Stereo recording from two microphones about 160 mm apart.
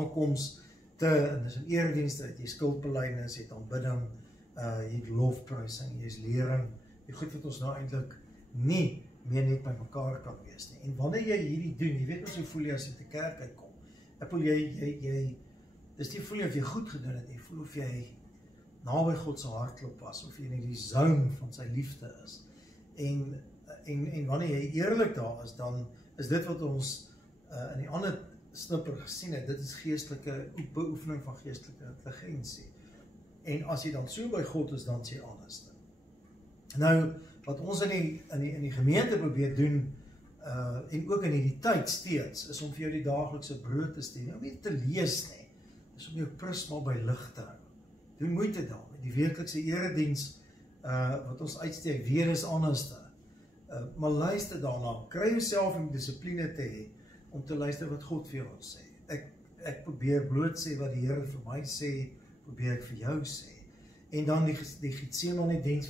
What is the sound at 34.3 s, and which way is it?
Speech, 20° left (ahead or behind).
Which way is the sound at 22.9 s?
20° left (ahead or behind).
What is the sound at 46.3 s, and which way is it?
A man's voice, 20° left (ahead or behind).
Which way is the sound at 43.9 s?
25° left (ahead or behind).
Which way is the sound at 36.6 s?
20° left (ahead or behind).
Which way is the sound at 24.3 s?
20° left (ahead or behind).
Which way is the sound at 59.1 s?
20° left (ahead or behind).